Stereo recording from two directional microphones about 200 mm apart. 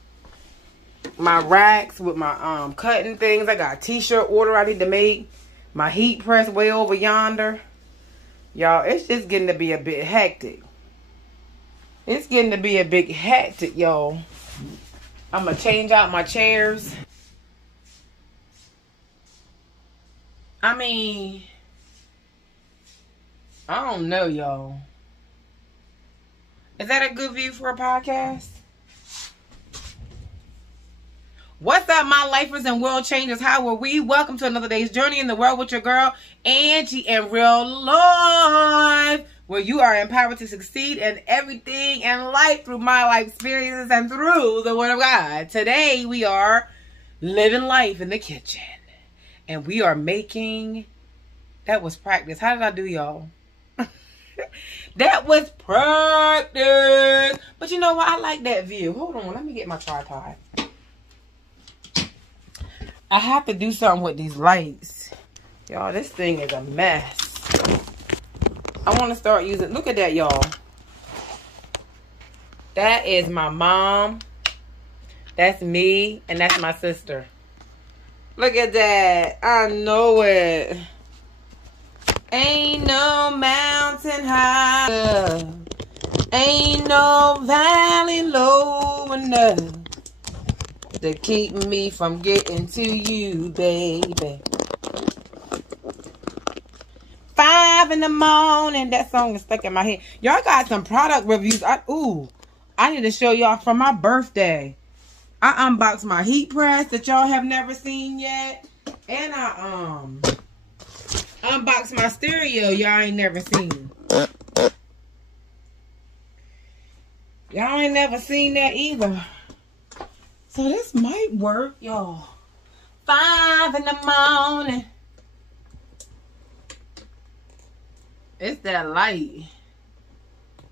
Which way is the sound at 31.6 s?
Centre (ahead or behind).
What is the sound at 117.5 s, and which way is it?
A man's voice, 35° right (ahead or behind).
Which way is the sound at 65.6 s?
10° right (ahead or behind).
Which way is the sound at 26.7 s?
Centre (ahead or behind).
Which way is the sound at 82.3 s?
5° right (ahead or behind).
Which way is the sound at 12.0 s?
15° right (ahead or behind).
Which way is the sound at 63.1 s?
25° right (ahead or behind).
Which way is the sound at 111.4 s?
45° right (ahead or behind).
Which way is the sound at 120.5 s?
35° left (ahead or behind).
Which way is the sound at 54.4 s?
5° right (ahead or behind).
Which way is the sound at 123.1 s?
20° left (ahead or behind).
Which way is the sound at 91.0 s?
5° right (ahead or behind).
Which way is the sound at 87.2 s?
5° right (ahead or behind).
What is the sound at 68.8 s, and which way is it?
Speech, 35° right (ahead or behind).